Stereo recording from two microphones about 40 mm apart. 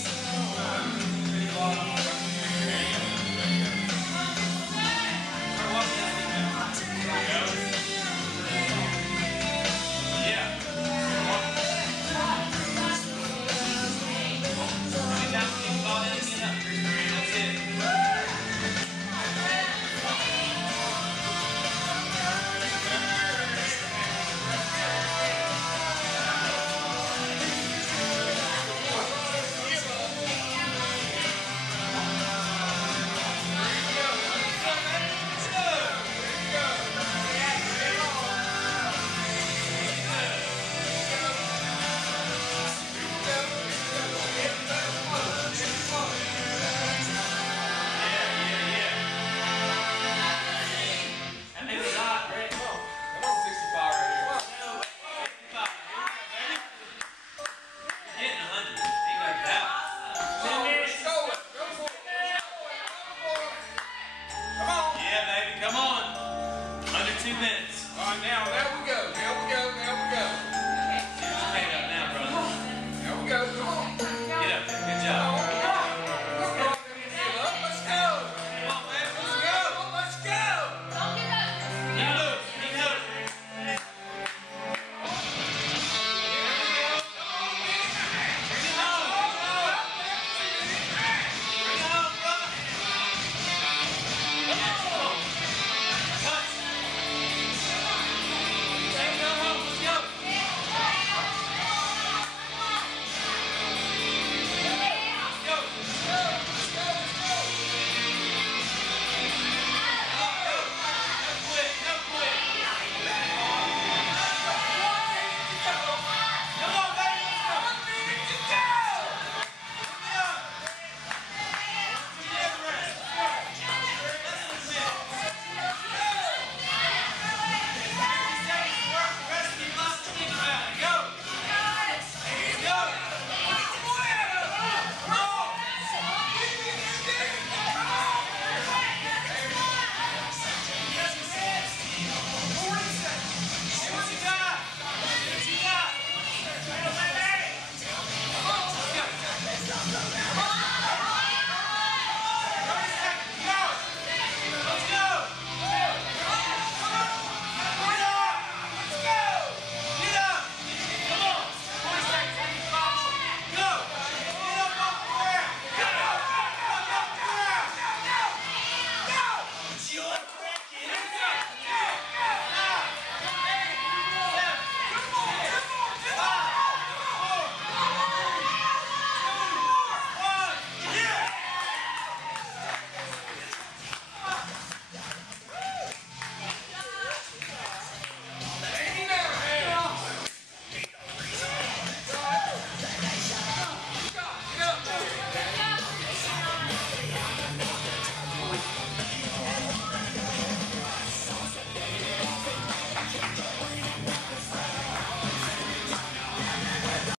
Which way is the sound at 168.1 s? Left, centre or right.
Centre.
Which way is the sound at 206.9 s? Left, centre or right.
Left.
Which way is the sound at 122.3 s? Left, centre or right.
Centre.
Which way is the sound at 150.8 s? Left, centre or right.
Centre.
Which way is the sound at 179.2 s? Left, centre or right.
Centre.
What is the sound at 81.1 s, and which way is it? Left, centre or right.
Music, left.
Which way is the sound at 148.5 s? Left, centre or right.
Centre.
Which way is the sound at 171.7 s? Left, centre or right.
Centre.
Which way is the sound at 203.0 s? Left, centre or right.
Centre.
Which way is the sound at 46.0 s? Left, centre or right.
Centre.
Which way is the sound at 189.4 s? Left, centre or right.
Centre.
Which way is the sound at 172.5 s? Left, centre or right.
Centre.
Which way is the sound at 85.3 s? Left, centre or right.
Centre.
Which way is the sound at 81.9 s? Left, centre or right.
Centre.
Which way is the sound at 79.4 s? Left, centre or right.
Centre.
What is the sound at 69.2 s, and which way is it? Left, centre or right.
Music, centre.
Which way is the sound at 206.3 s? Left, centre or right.
Left.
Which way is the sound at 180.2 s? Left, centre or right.
Centre.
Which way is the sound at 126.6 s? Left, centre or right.
Centre.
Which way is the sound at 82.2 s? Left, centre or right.
Centre.